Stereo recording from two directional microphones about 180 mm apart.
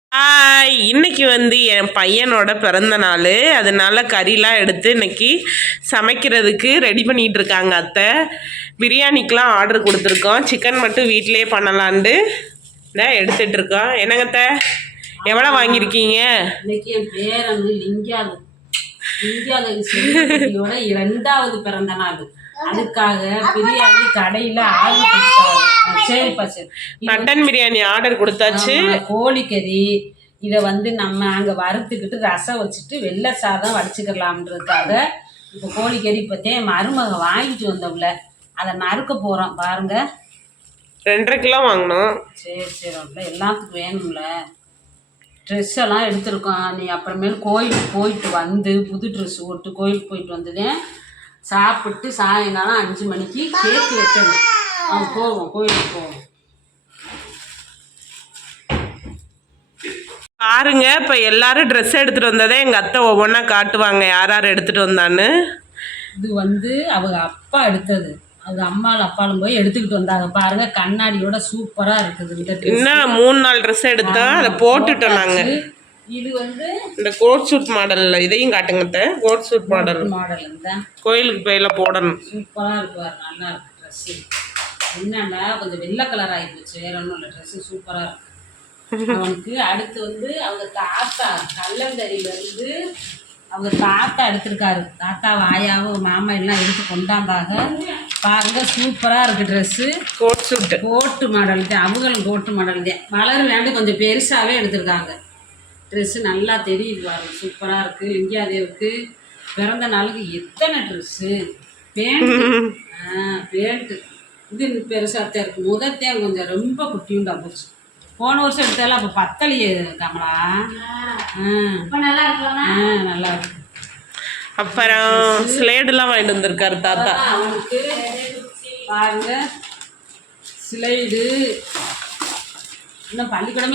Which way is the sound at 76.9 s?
5° right (ahead or behind).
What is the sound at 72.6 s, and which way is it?
Speech, centre (ahead or behind).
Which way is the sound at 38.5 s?
5° left (ahead or behind).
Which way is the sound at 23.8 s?
20° left (ahead or behind).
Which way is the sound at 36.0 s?
15° left (ahead or behind).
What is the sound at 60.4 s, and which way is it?
Speech, 5° left (ahead or behind).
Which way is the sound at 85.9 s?
20° left (ahead or behind).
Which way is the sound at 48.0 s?
Centre (ahead or behind).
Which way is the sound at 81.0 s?
5° right (ahead or behind).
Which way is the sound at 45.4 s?
Centre (ahead or behind).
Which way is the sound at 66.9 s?
35° left (ahead or behind).